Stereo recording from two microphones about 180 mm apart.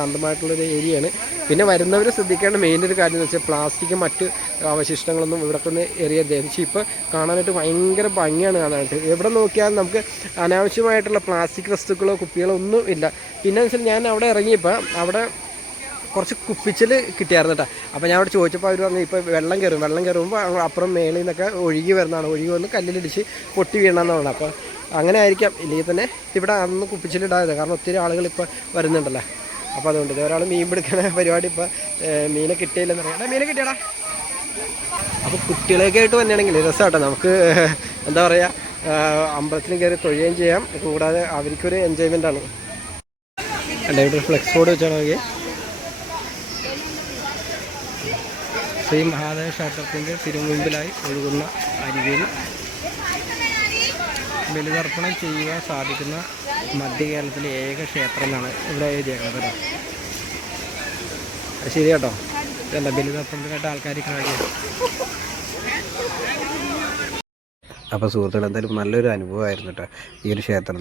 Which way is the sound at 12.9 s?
15° left (ahead or behind).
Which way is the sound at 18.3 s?
15° left (ahead or behind).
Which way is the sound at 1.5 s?
20° left (ahead or behind).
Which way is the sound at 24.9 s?
30° left (ahead or behind).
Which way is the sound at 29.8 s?
Centre (ahead or behind).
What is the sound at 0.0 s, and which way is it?
Speech, 10° left (ahead or behind).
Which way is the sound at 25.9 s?
20° left (ahead or behind).